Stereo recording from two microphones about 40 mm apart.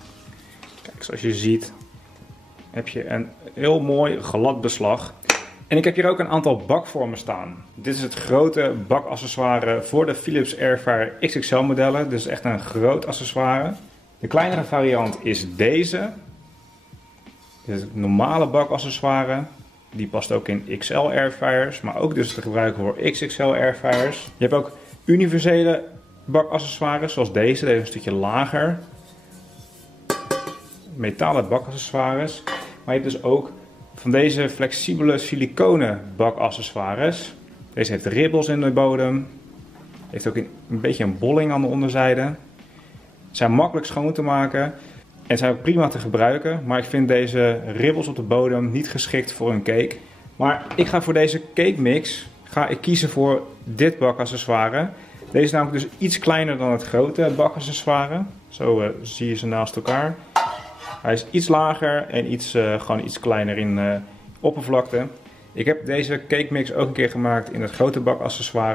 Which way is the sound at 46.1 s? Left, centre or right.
Left.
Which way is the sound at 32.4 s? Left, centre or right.
Centre.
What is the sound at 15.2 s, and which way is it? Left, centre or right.
Speech, left.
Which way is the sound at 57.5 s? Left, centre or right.
Left.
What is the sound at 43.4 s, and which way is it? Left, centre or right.
A man's voice, left.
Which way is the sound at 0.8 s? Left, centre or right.
Left.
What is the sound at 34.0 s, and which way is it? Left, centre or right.
A man's voice, left.